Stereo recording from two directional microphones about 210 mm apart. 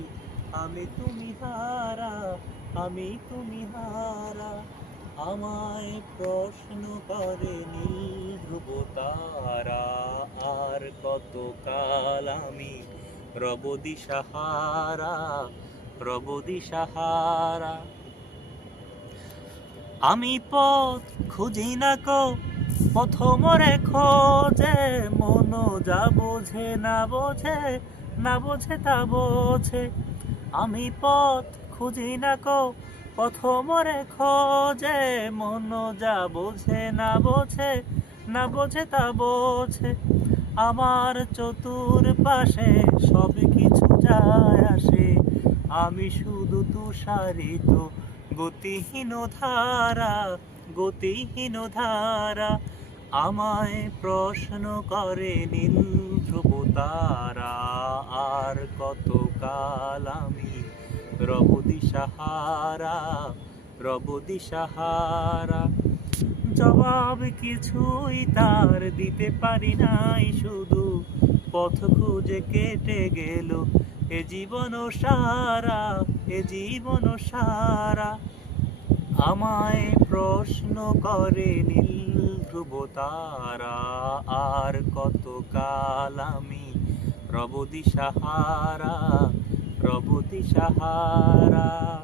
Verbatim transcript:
আমি তুমি হারা, আমি তুমি হারা, আমায় প্রশ্ন করে নীল ধ্রুব তারা। আর কতকাল আমি রব দিশাহারা, রব দিশাহারা। আমি পথ খুঁজি না কো পথ মরে খোঁজে, মন যা বোঝে না বোঝে, না বোঝে তা বোঝে। আমি পথ খুঁজি না কো পথ মরে খোঁজে, মন যা বোঝে না বোঝে, না বোঝে তা বোঝে। আমার চতুর পাশে সব কিছু যায় আসে, আমি শুধু তুষারিত গতিহীন ধারা, গতিহীন ধারা। আমায় প্রশ্ন করে নীল ধ্রুব তারা। আর কতকাল আমি রব দিশাহারা, রব দিশাহারা। জবাব কিছুই তার দিতে পারি নাই, শুধু পথ খুঁজে কেটে গেল এ জীবন সারা, এ জীবন সারা। আমায় প্রশ্ন করে নীল ধ্রুব তারা। আর কতকাল আমি রব দিশাহারা, রব দিশাহারা।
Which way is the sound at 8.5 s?
40° left (ahead or behind).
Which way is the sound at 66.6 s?
10° left (ahead or behind).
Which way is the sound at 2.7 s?
Centre (ahead or behind).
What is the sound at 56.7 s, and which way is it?
Mantra, 5° left (ahead or behind).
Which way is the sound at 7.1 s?
30° left (ahead or behind).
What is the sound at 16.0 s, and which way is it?
Speech, 10° left (ahead or behind).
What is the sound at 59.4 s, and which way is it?
Speech, 5° left (ahead or behind).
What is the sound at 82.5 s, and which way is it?
Music, 5° left (ahead or behind).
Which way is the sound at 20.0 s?
Centre (ahead or behind).